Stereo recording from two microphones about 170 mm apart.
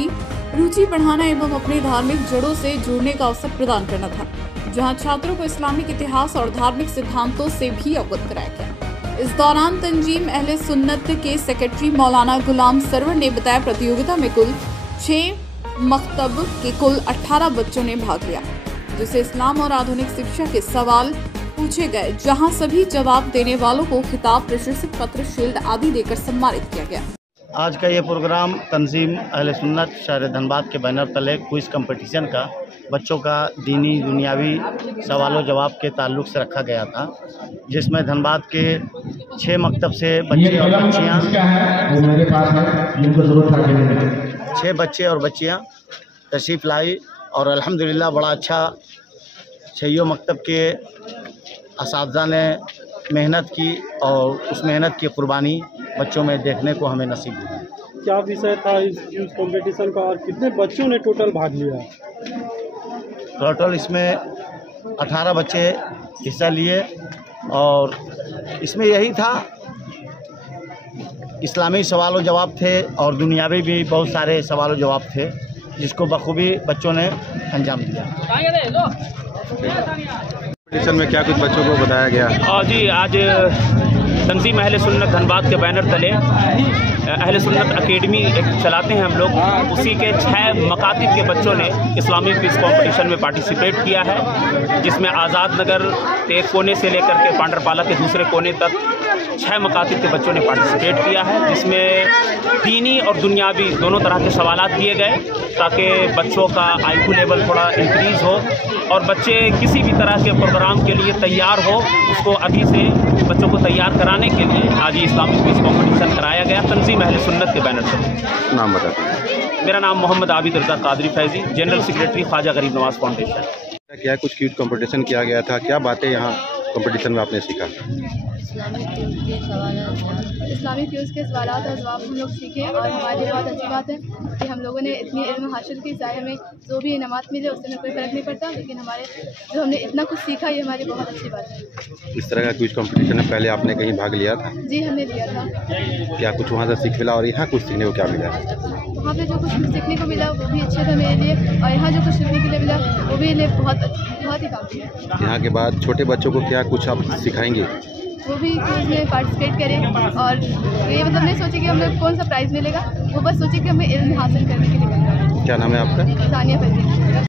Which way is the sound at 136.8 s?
15° left (ahead or behind).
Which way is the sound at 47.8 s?
25° left (ahead or behind).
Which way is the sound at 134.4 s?
15° left (ahead or behind).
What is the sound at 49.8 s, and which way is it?
Speech, 20° left (ahead or behind).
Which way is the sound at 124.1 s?
15° left (ahead or behind).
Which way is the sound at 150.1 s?
15° left (ahead or behind).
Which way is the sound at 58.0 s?
20° right (ahead or behind).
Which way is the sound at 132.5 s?
15° left (ahead or behind).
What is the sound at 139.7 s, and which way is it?
Speech, 15° left (ahead or behind).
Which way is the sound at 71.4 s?
20° left (ahead or behind).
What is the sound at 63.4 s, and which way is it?
Speech, 15° left (ahead or behind).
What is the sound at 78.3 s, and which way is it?
A man's voice, 50° left (ahead or behind).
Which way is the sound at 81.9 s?
15° left (ahead or behind).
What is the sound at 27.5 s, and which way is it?
A man's voice, 15° left (ahead or behind).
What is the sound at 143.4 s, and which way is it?
Speech, 15° left (ahead or behind).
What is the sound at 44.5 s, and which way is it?
A man's voice, 15° left (ahead or behind).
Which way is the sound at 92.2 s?
55° left (ahead or behind).